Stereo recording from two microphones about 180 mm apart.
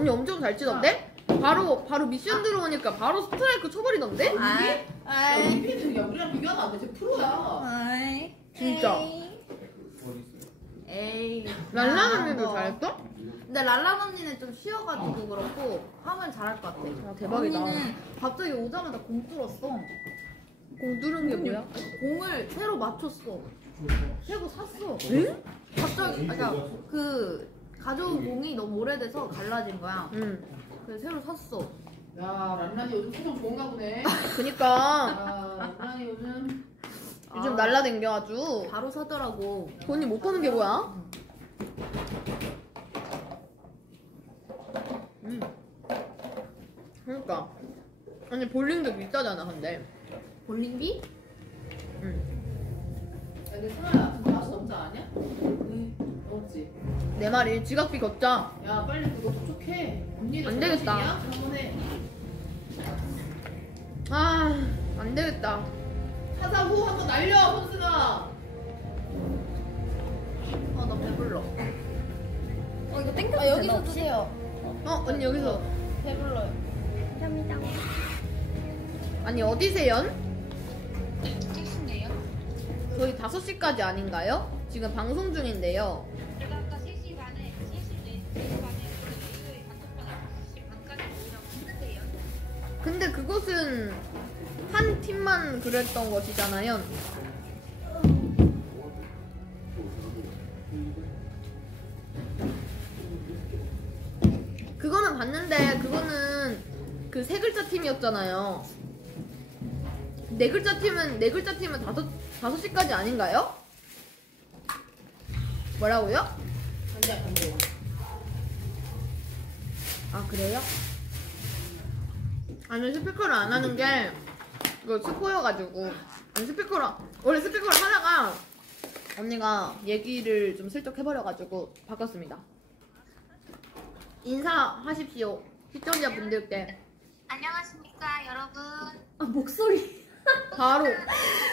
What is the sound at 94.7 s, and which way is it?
A child's voice, centre (ahead or behind).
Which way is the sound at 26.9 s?
15° left (ahead or behind).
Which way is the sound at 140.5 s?
Centre (ahead or behind).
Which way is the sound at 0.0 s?
5° right (ahead or behind).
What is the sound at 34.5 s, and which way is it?
A woman's voice, centre (ahead or behind).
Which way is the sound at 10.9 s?
20° left (ahead or behind).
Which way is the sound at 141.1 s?
20° left (ahead or behind).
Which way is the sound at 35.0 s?
20° left (ahead or behind).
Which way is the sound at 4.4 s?
15° left (ahead or behind).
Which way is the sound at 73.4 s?
20° left (ahead or behind).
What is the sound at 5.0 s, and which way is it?
Music, 25° left (ahead or behind).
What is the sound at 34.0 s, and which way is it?
A woman's voice, 20° left (ahead or behind).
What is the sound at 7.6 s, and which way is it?
A woman's voice, 15° left (ahead or behind).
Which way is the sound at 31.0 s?
15° left (ahead or behind).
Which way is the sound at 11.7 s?
5° right (ahead or behind).